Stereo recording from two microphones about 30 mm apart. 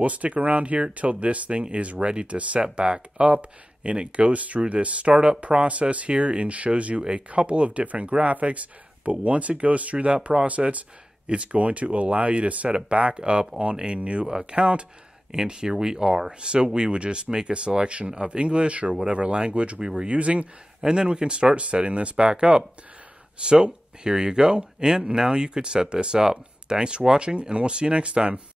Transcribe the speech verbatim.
We'll stick around here till this thing is ready to set back up, and it goes through this startup process here and shows you a couple of different graphics. But once it goes through that process, it's going to allow you to set it back up on a new account. And here we are. So we would just make a selection of English or whatever language we were using, and then we can start setting this back up. So here you go. And now you could set this up. Thanks for watching, and we'll see you next time.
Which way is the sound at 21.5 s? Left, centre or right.
Right.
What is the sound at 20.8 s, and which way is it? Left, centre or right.
Speech, right.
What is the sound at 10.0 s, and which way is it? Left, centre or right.
Speech, right.